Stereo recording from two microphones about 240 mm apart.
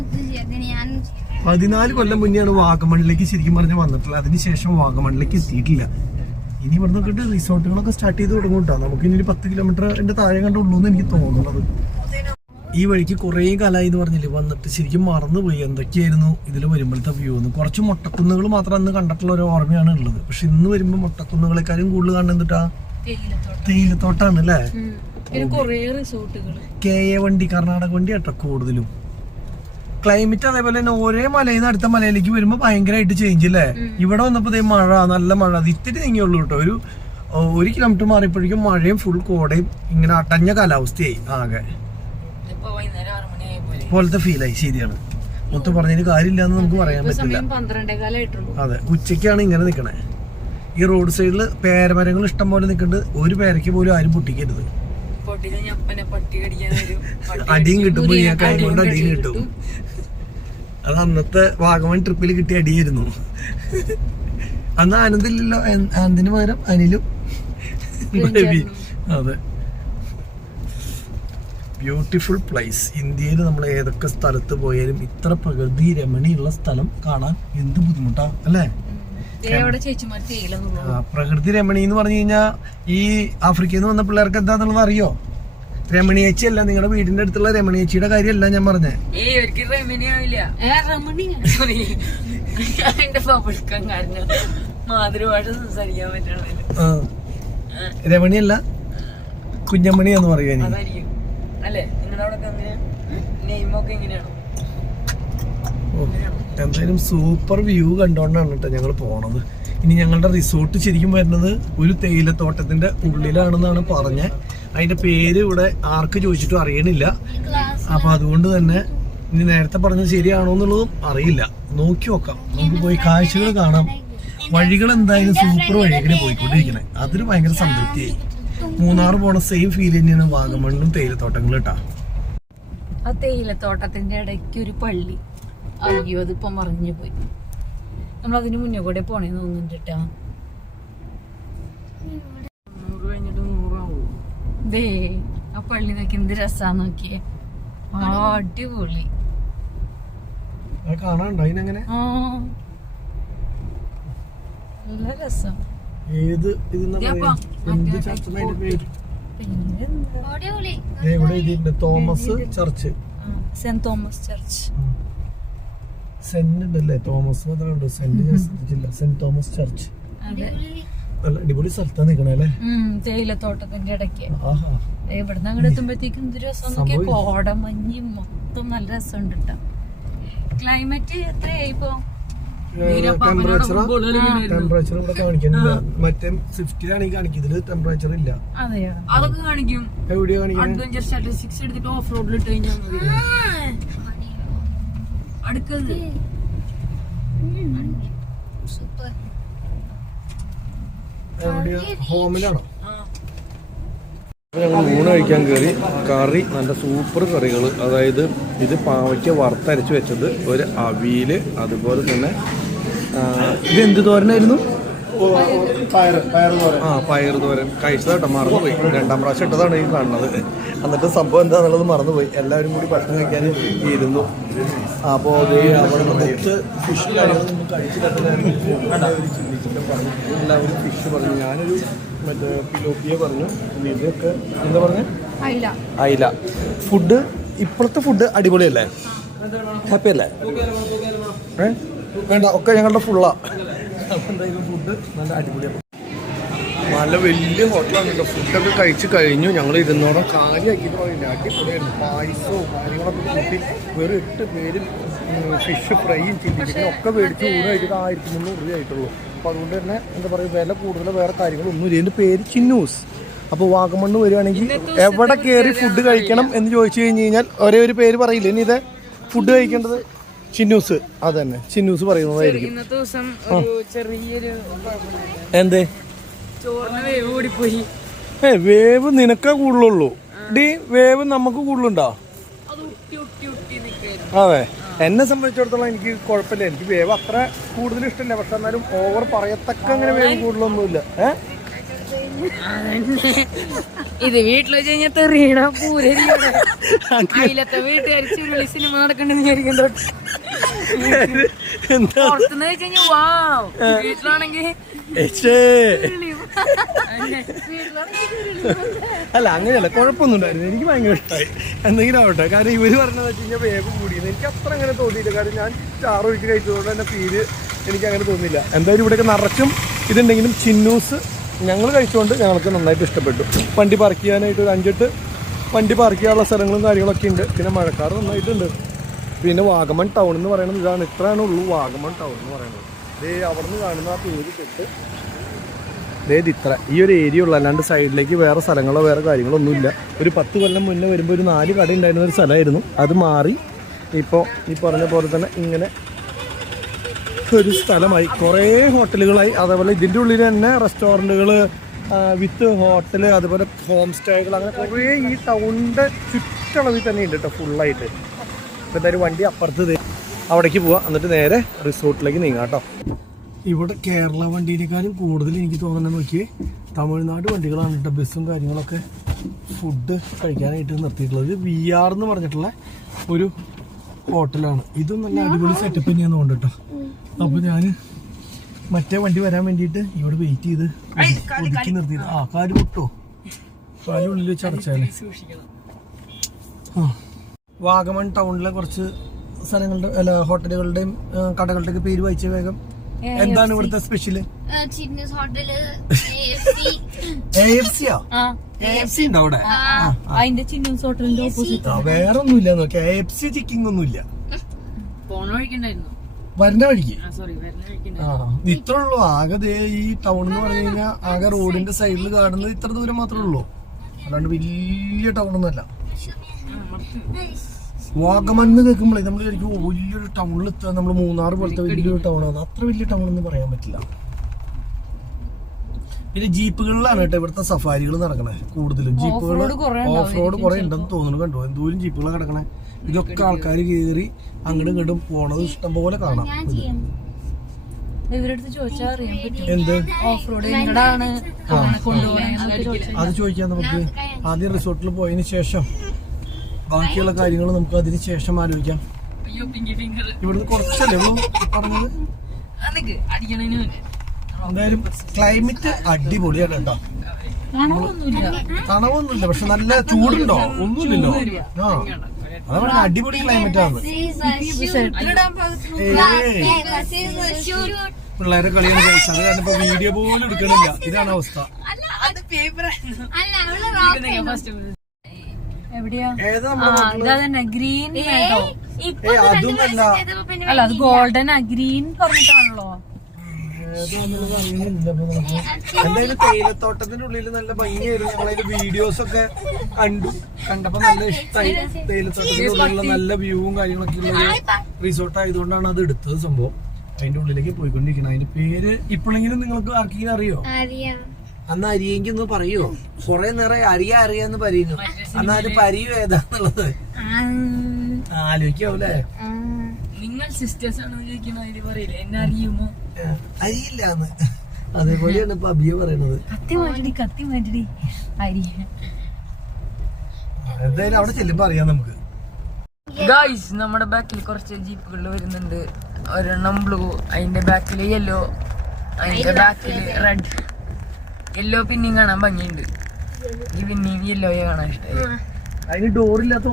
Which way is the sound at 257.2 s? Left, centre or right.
Right.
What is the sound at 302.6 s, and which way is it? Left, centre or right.
Speech, centre.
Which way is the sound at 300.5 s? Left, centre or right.
Centre.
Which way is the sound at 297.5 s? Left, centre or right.
Left.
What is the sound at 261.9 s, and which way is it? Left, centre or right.
Speech, left.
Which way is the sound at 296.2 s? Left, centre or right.
Centre.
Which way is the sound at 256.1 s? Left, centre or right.
Centre.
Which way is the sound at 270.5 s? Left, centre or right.
Centre.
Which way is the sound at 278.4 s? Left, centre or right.
Centre.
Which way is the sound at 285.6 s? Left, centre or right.
Centre.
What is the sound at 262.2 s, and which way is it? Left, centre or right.
A man's voice, centre.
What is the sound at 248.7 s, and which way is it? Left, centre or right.
Speech, centre.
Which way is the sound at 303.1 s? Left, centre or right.
Centre.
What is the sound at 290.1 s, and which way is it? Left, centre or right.
Speech, right.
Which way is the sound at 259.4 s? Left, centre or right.
Centre.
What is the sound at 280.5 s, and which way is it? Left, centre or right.
Speech, centre.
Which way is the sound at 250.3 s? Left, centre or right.
Left.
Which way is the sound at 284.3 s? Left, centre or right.
Centre.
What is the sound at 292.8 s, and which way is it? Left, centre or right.
Speech, centre.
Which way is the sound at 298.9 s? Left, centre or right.
Left.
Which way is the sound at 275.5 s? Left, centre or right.
Centre.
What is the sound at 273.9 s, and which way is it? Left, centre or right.
Speech, centre.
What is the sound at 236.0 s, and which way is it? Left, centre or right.
Speech, centre.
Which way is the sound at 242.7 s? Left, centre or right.
Centre.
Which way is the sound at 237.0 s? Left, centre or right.
Centre.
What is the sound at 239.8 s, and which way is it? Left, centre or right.
Speech, centre.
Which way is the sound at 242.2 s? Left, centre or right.
Right.